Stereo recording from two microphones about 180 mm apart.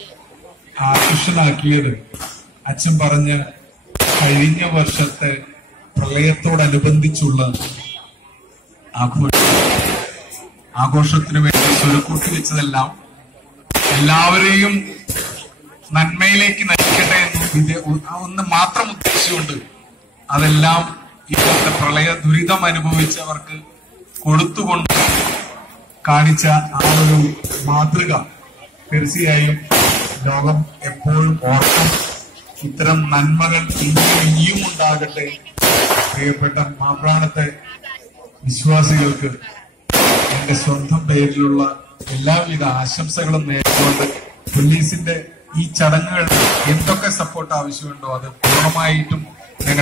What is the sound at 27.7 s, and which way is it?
Speech, 35° right (ahead or behind).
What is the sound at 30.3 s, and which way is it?
Speech, 35° right (ahead or behind).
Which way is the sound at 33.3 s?
30° right (ahead or behind).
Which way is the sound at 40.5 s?
40° right (ahead or behind).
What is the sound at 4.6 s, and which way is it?
A man's voice, 45° right (ahead or behind).